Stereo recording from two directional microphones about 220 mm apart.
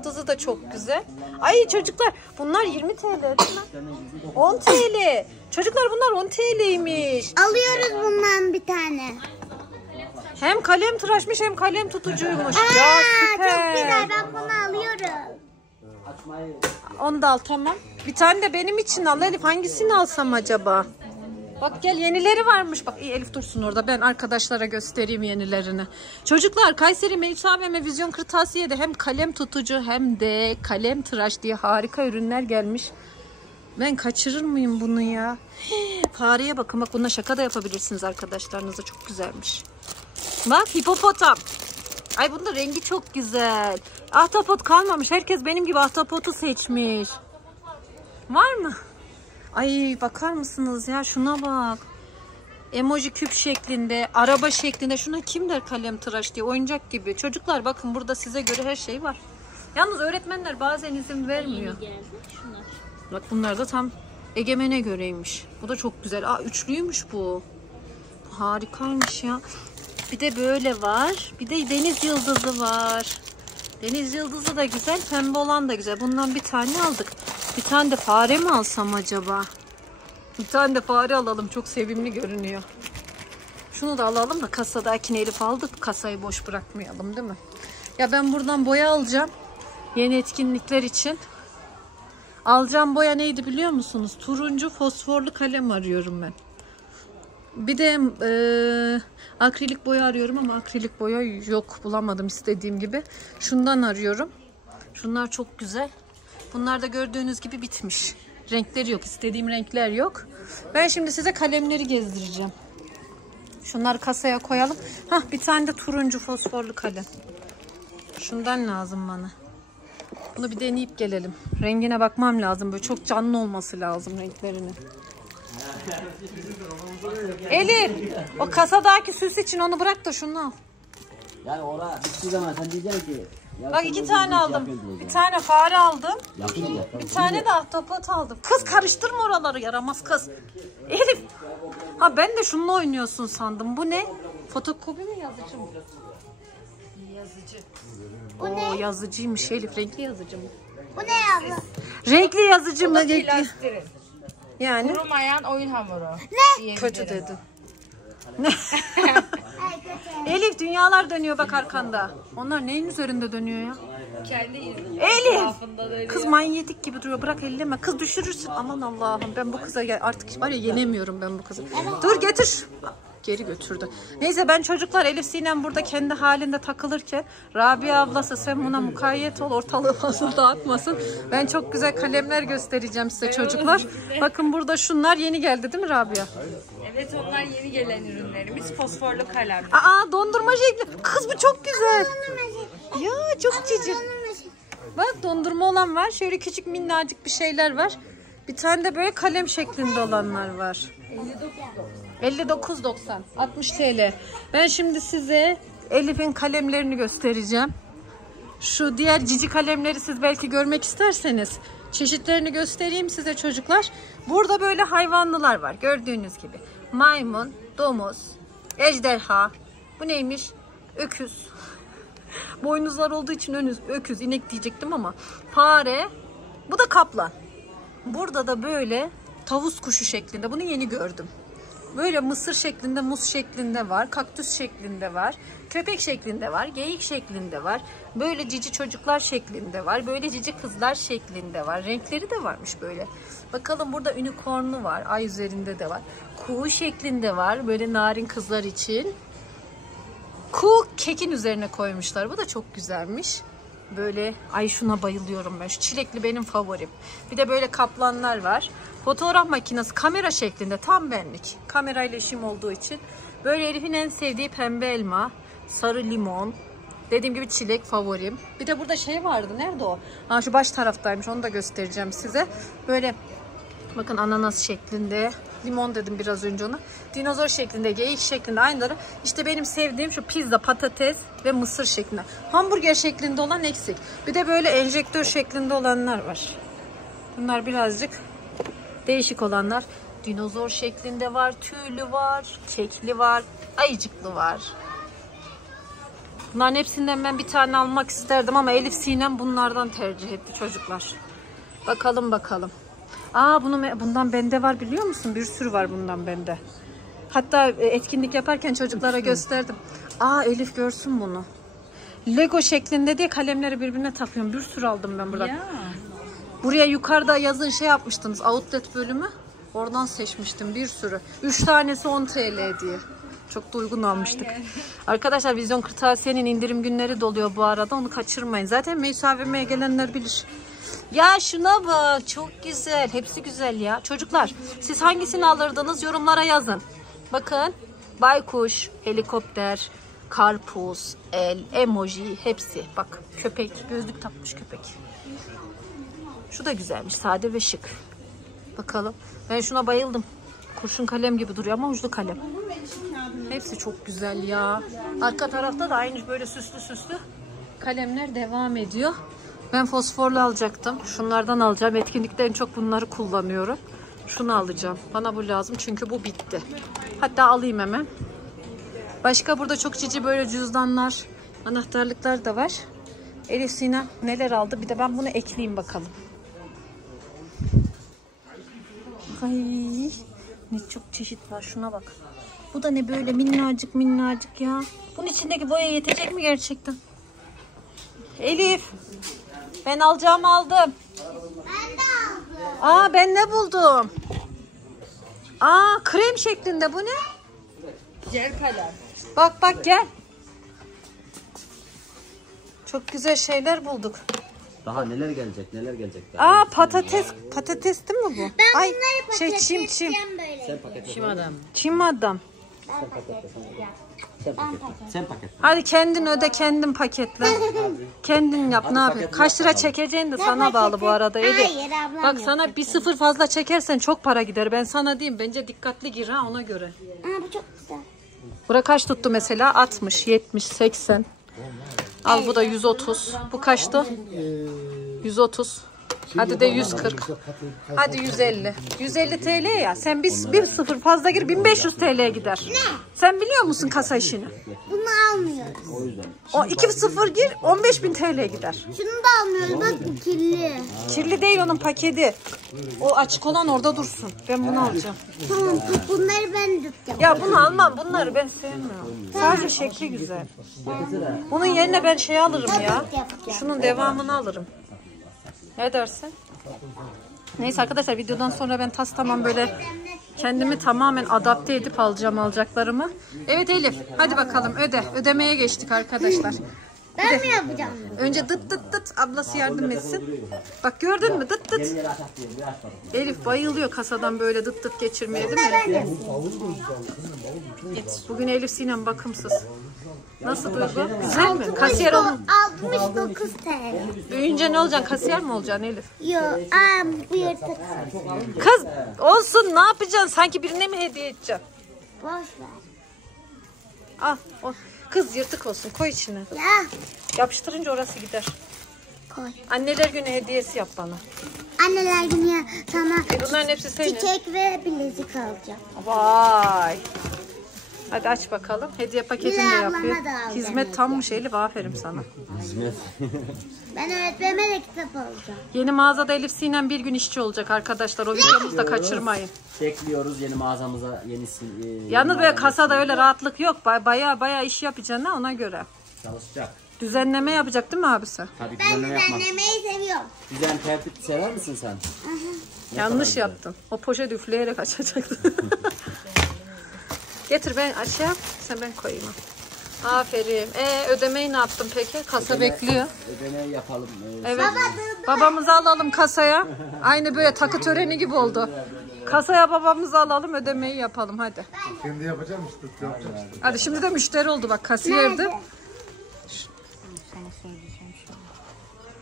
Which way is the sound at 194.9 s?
15° right (ahead or behind).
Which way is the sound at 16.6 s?
10° right (ahead or behind).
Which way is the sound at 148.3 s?
5° right (ahead or behind).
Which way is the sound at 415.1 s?
5° right (ahead or behind).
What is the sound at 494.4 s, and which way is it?
A woman's voice, centre (ahead or behind).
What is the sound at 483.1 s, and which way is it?
Speech, 10° right (ahead or behind).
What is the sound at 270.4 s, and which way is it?
A woman's voice, 15° right (ahead or behind).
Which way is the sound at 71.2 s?
5° right (ahead or behind).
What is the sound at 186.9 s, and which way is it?
A woman's voice, 35° left (ahead or behind).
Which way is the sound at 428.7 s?
Centre (ahead or behind).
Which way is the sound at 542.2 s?
20° right (ahead or behind).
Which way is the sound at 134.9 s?
10° right (ahead or behind).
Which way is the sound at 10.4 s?
Centre (ahead or behind).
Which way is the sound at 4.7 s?
Centre (ahead or behind).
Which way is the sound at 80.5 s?
5° right (ahead or behind).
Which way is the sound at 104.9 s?
5° right (ahead or behind).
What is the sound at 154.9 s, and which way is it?
Speech, 35° right (ahead or behind).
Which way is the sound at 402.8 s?
10° right (ahead or behind).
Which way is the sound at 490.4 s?
5° right (ahead or behind).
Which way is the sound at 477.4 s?
Centre (ahead or behind).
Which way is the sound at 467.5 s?
10° right (ahead or behind).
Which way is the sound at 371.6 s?
25° right (ahead or behind).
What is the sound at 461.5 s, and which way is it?
A woman's voice, 10° right (ahead or behind).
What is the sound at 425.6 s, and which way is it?
A woman's voice, 25° right (ahead or behind).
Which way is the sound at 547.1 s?
10° right (ahead or behind).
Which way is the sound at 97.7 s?
20° right (ahead or behind).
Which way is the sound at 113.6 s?
10° right (ahead or behind).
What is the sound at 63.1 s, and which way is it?
Speech, centre (ahead or behind).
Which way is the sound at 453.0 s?
25° right (ahead or behind).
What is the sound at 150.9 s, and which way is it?
A child's voice, centre (ahead or behind).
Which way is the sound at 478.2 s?
20° right (ahead or behind).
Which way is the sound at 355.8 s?
10° right (ahead or behind).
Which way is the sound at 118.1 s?
5° right (ahead or behind).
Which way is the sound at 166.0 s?
10° right (ahead or behind).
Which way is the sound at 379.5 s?
10° right (ahead or behind).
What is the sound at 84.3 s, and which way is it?
Speech, 5° right (ahead or behind).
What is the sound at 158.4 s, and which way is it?
A child's voice, 5° right (ahead or behind).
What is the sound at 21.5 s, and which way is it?
A woman's voice, 25° right (ahead or behind).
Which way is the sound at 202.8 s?
20° right (ahead or behind).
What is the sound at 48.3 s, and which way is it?
Speech, 5° right (ahead or behind).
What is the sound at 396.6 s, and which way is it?
Speech, 15° right (ahead or behind).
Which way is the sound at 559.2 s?
10° right (ahead or behind).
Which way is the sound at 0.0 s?
Centre (ahead or behind).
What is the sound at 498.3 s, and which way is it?
A child's voice, centre (ahead or behind).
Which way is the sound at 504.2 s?
10° right (ahead or behind).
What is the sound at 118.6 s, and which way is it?
A woman's voice, centre (ahead or behind).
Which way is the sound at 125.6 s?
Centre (ahead or behind).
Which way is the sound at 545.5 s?
5° right (ahead or behind).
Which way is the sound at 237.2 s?
5° right (ahead or behind).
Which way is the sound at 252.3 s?
15° right (ahead or behind).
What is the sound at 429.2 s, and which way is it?
Speech, 15° right (ahead or behind).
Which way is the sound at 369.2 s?
10° right (ahead or behind).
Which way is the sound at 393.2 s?
15° right (ahead or behind).